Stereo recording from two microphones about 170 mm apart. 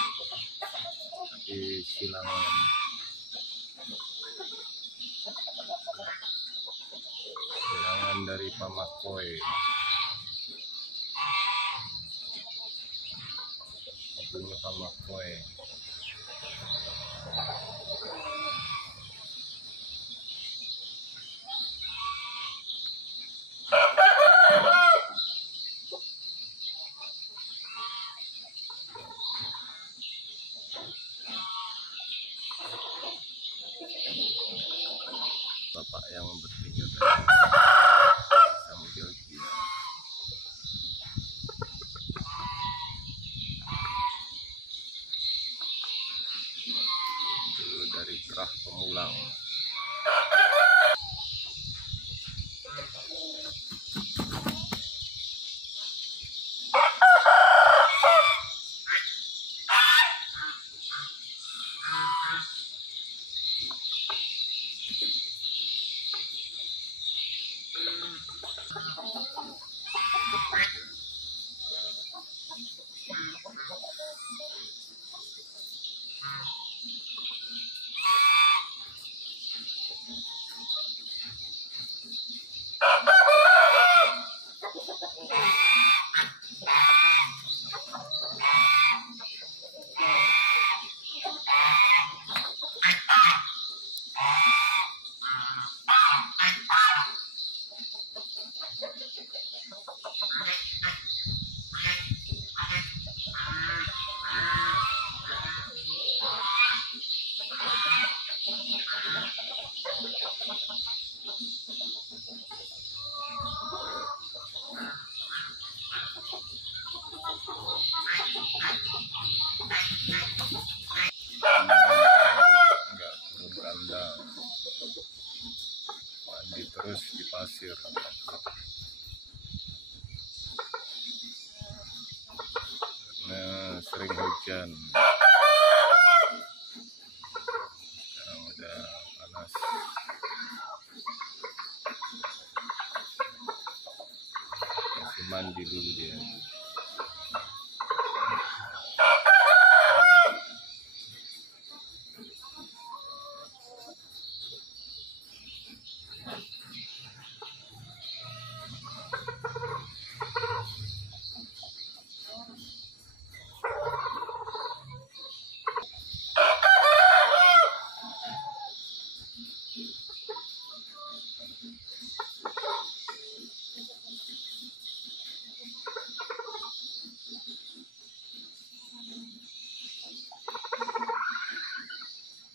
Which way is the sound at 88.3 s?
75° left (ahead or behind).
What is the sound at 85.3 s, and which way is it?
Pig, 65° left (ahead or behind).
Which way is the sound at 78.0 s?
60° left (ahead or behind).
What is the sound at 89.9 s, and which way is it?
Goat, 80° left.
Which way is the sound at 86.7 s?
70° left (ahead or behind).